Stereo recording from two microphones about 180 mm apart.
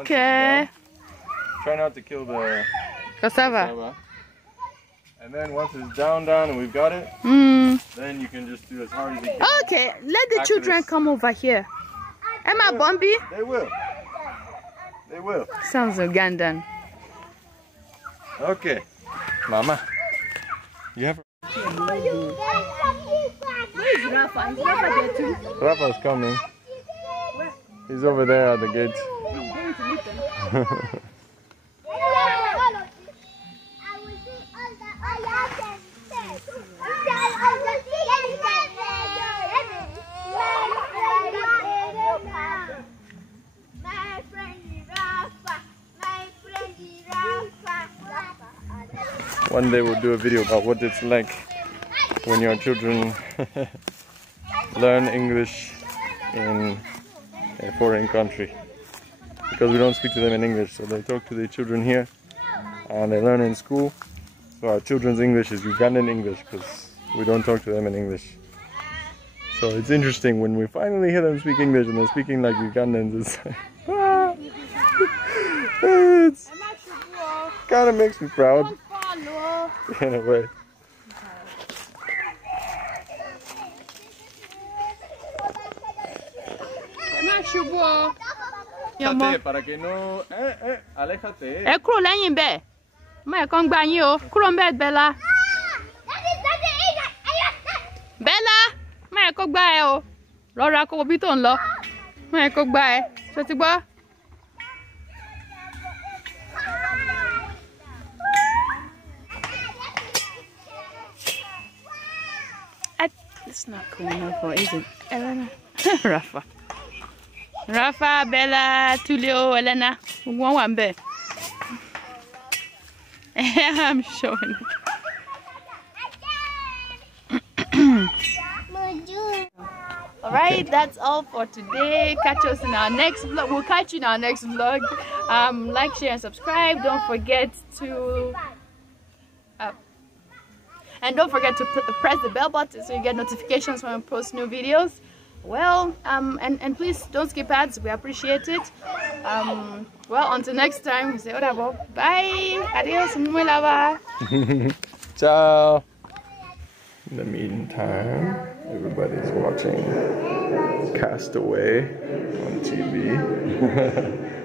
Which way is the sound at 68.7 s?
85° right.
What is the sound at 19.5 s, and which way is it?
Speech, 20° right (ahead or behind).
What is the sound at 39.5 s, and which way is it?
Baby cry, 5° right (ahead or behind).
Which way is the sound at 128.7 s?
30° left (ahead or behind).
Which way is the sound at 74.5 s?
70° right (ahead or behind).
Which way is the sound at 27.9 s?
25° right (ahead or behind).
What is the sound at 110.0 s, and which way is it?
Children playing, centre (ahead or behind).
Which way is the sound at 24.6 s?
Centre (ahead or behind).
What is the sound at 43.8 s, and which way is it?
Child singing, centre (ahead or behind).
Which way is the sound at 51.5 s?
60° right (ahead or behind).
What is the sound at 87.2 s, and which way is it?
A child's voice, 70° right (ahead or behind).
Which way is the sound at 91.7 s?
5° right (ahead or behind).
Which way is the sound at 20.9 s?
40° right (ahead or behind).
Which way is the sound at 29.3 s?
10° left (ahead or behind).